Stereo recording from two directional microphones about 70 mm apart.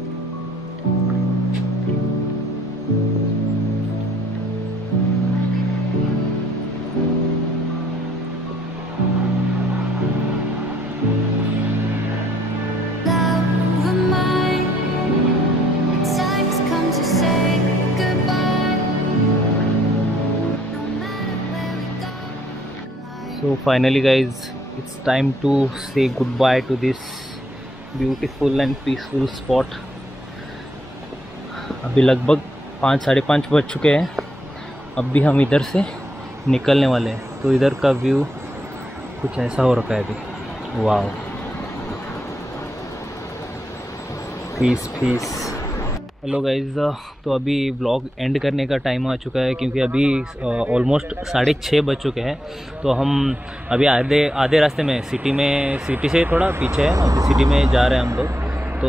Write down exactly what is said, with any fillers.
So finally guys, it's time to say goodbye to this beautiful and peaceful spot. अभी लगभग पाँच साढ़े पाँच बज चुके हैं. अब भी हम इधर से निकलने वाले हैं. तो इधर का व्यू कुछ ऐसा हो रखा है अभी. वाव, पीस पीस. हेलो गाइज, तो अभी व्लॉग एंड करने का टाइम आ चुका है क्योंकि अभी ऑलमोस्ट साढ़े छः बज चुके हैं. तो हम अभी आधे आधे रास्ते में सिटी में सिटी से थोड़ा पीछे है, अभी सिटी में जा रहे हैं हम लोग. तो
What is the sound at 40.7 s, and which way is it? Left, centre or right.
Speech, centre.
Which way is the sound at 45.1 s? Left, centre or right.
Left.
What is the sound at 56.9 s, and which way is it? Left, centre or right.
Speech, right.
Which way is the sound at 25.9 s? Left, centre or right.
Centre.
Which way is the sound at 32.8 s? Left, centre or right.
Centre.